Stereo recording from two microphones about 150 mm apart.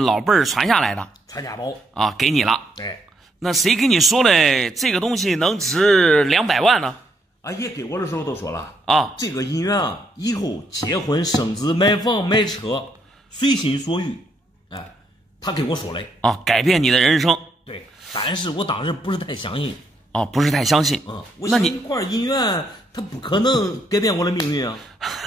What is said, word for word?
老辈儿传下来的传家宝啊，给你了。对，那谁跟你说了这个东西能值两百万呢？啊，爷给我的时候都说了啊，这个银元啊，以后结婚、生子、买房、买车，随心所欲。哎，他给我说嘞啊，改变你的人生。对，但是我当时不是太相信。哦，不是太相信。嗯，那你一块银元，它不可能改变我的命运啊。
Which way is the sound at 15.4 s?
30° left (ahead or behind).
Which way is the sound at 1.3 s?
25° left (ahead or behind).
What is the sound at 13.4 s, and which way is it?
Speech, 30° left (ahead or behind).